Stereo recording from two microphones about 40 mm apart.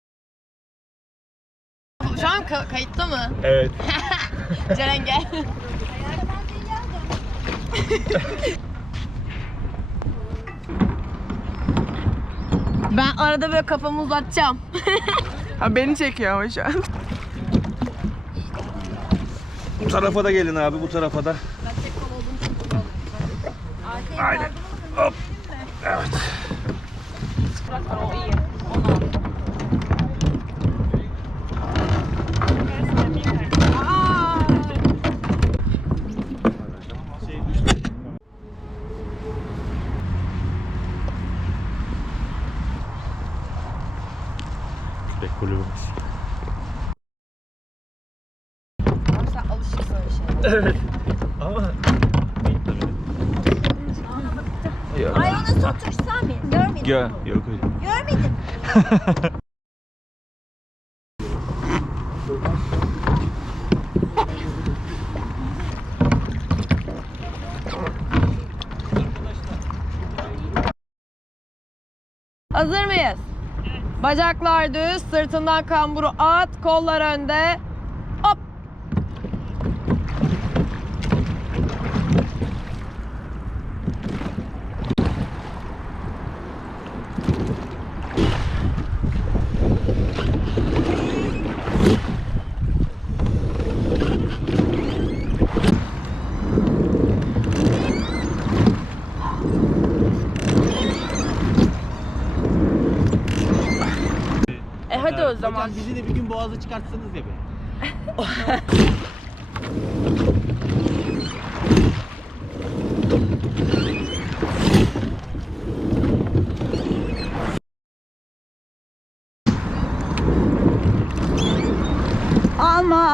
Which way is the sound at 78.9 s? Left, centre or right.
Right.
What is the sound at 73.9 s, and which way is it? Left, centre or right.
Speech, right.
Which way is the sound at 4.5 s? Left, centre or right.
Centre.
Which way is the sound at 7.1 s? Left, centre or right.
Centre.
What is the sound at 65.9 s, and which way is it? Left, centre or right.
Rowboat, right.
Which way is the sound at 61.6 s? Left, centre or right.
Centre.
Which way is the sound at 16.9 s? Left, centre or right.
Centre.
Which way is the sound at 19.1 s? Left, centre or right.
Centre.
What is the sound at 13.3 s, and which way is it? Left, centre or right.
Speech, right.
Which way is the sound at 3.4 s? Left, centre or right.
Right.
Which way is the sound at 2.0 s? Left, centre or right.
Centre.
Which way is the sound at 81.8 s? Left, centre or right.
Centre.